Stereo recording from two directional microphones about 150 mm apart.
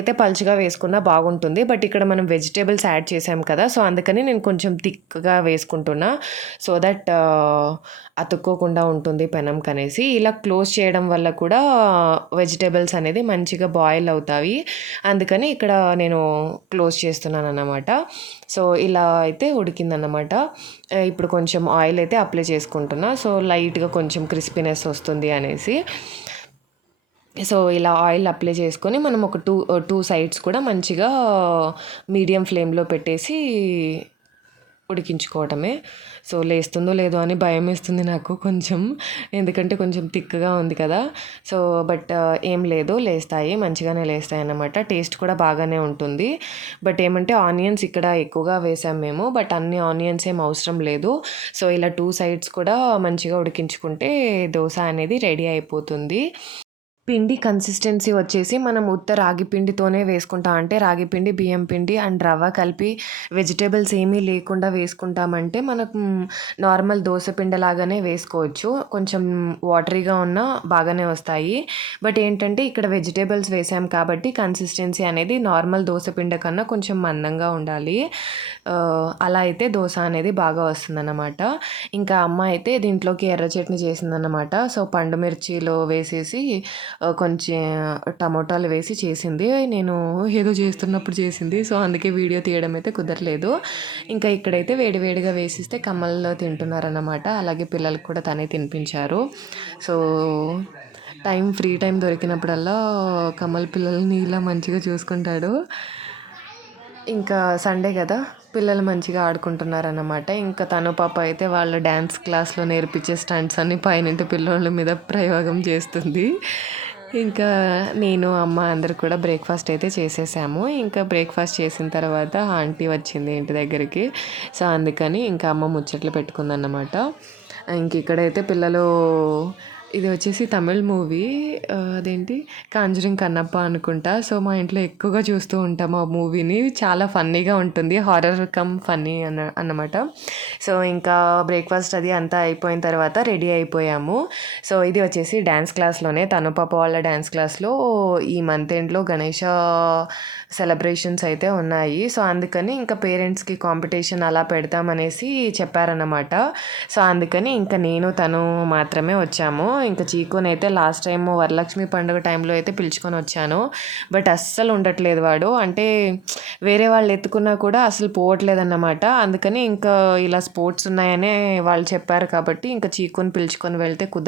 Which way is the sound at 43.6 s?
40° right (ahead or behind).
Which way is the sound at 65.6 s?
40° right (ahead or behind).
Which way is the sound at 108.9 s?
30° right (ahead or behind).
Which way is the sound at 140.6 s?
25° right (ahead or behind).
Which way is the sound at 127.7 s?
25° right (ahead or behind).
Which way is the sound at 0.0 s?
55° right (ahead or behind).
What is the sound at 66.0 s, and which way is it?
Speech, 20° right (ahead or behind).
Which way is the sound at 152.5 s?
25° right (ahead or behind).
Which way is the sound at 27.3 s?
45° right (ahead or behind).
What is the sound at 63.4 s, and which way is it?
Speech, 50° right (ahead or behind).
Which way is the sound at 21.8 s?
50° right (ahead or behind).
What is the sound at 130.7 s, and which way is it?
A woman's voice, 40° right (ahead or behind).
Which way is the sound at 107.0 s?
25° right (ahead or behind).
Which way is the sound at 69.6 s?
40° right (ahead or behind).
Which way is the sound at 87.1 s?
30° right (ahead or behind).